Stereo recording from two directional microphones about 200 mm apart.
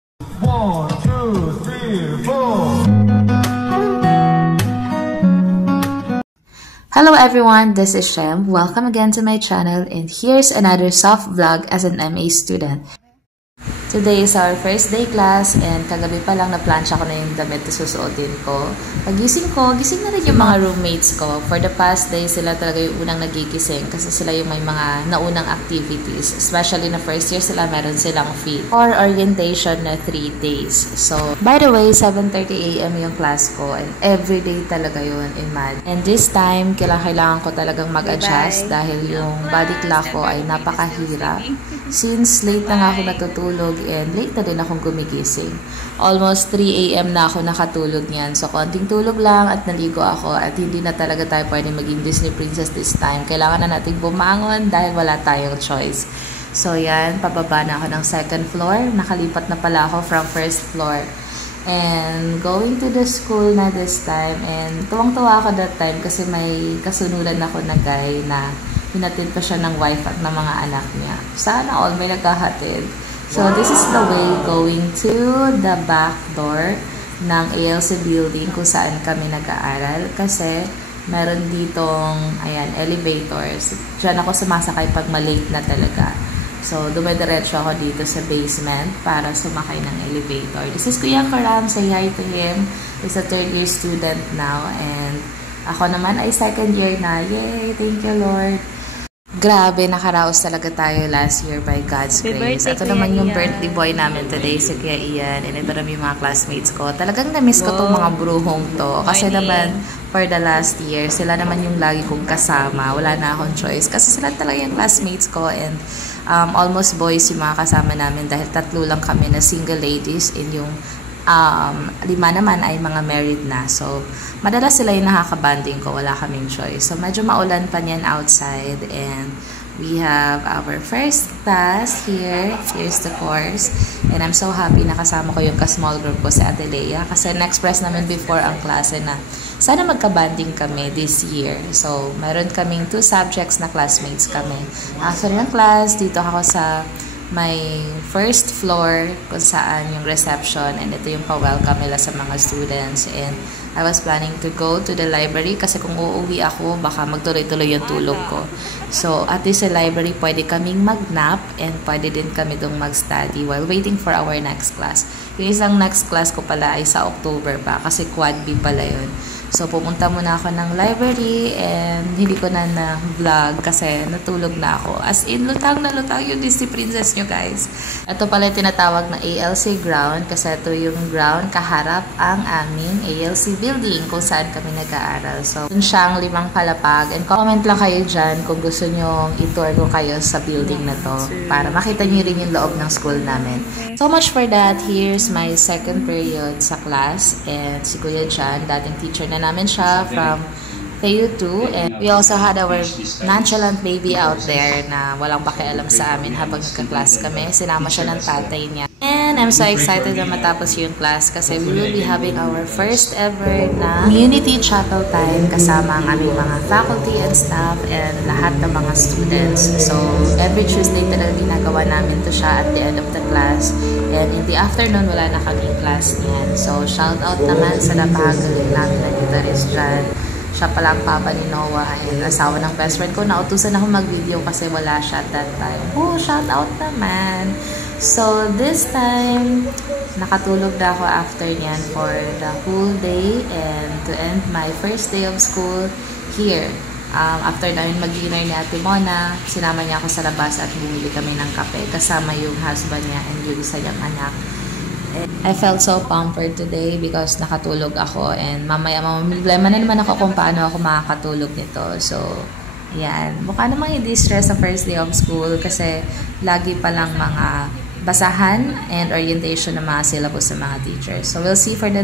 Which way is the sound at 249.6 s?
15° right (ahead or behind).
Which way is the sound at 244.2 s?
15° right (ahead or behind).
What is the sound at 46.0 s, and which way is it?
A woman's voice, 30° right (ahead or behind).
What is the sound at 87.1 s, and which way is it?
Speech, 10° right (ahead or behind).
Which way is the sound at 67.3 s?
15° right (ahead or behind).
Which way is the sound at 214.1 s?
35° right (ahead or behind).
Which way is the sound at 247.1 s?
15° right (ahead or behind).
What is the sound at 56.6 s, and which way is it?
A woman's voice, 10° right (ahead or behind).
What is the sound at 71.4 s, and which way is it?
Speech, 15° right (ahead or behind).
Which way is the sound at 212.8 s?
20° right (ahead or behind).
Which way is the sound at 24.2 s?
20° right (ahead or behind).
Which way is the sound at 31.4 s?
40° right (ahead or behind).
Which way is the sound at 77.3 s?
15° right (ahead or behind).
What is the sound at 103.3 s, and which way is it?
A woman's voice, 15° right (ahead or behind).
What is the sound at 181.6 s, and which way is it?
A woman's voice, 15° right (ahead or behind).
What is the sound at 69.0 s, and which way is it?
Speech, 15° right (ahead or behind).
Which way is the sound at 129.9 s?
15° right (ahead or behind).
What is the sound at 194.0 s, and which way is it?
A woman's voice, 30° right (ahead or behind).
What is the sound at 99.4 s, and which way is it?
A woman's voice, 30° right (ahead or behind).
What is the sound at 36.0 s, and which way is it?
A woman's voice, 35° right (ahead or behind).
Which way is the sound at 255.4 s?
35° right (ahead or behind).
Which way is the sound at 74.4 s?
15° right (ahead or behind).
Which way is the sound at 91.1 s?
10° right (ahead or behind).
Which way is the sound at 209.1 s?
25° right (ahead or behind).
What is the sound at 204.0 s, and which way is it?
A woman's voice, 20° right (ahead or behind).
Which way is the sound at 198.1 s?
20° right (ahead or behind).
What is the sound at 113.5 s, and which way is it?
A woman's voice, 15° right (ahead or behind).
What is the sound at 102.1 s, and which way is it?
A woman's voice, 5° left (ahead or behind).